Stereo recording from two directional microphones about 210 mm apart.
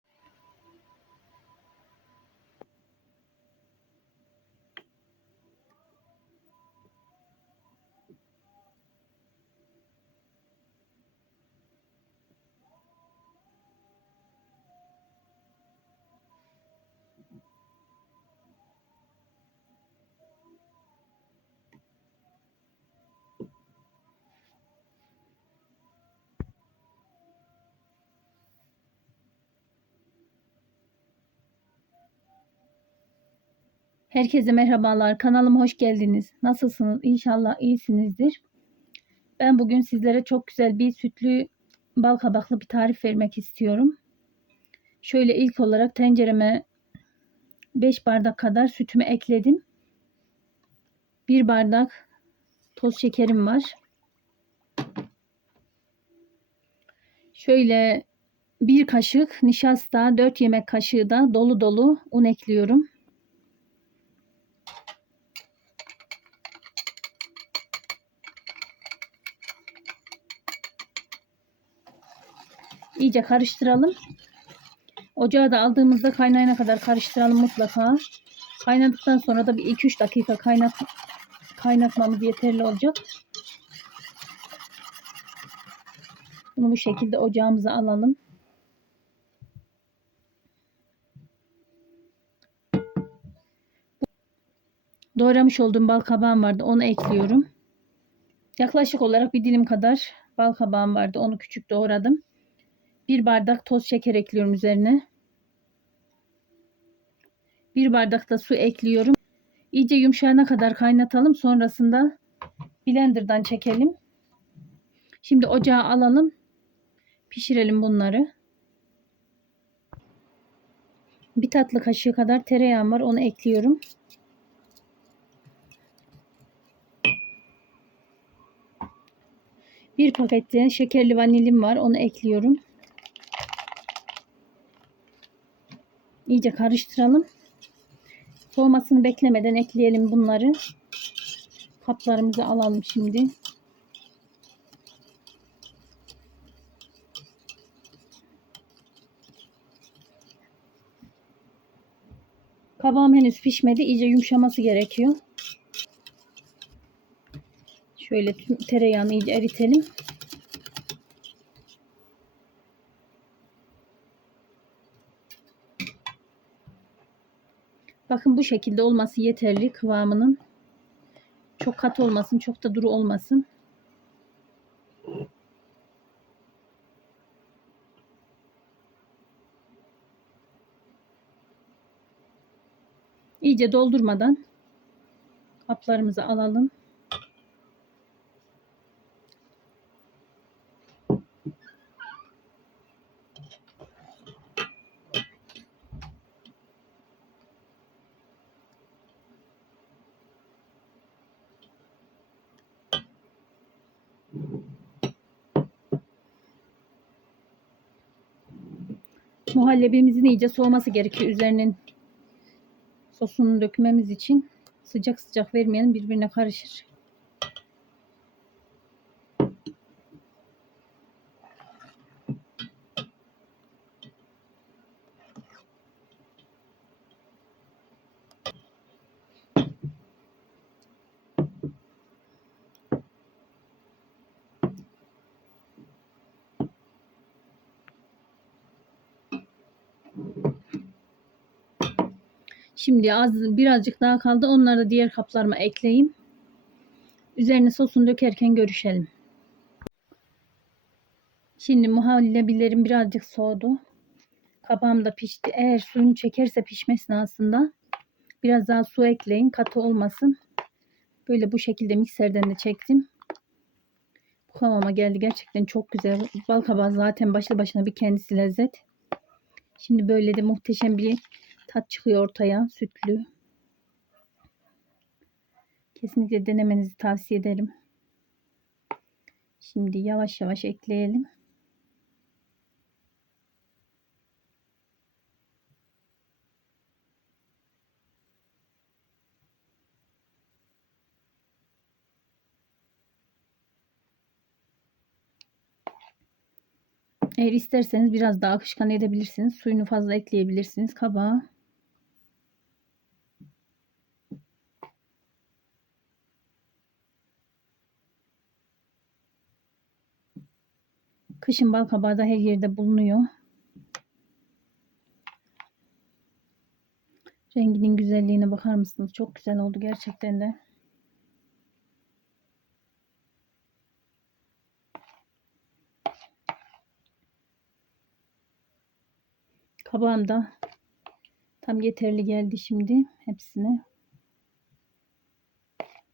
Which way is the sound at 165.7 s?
40° right (ahead or behind).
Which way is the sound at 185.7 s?
50° right (ahead or behind).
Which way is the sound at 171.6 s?
55° right (ahead or behind).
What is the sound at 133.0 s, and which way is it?
Typing, 5° right (ahead or behind).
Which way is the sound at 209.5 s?
40° right (ahead or behind).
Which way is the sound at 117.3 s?
55° right (ahead or behind).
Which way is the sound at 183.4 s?
45° right (ahead or behind).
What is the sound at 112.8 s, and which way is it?
Speech, 40° right (ahead or behind).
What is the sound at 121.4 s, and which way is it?
Speech, 40° right (ahead or behind).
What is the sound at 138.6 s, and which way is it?
Speech, 40° right (ahead or behind).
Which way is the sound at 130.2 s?
45° right (ahead or behind).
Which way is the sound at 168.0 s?
55° right (ahead or behind).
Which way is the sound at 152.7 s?
30° right (ahead or behind).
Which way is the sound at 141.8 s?
45° right (ahead or behind).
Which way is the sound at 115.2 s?
50° right (ahead or behind).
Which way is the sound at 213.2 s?
50° right (ahead or behind).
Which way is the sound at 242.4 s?
55° right (ahead or behind).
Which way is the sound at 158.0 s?
45° right (ahead or behind).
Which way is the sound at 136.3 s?
40° right (ahead or behind).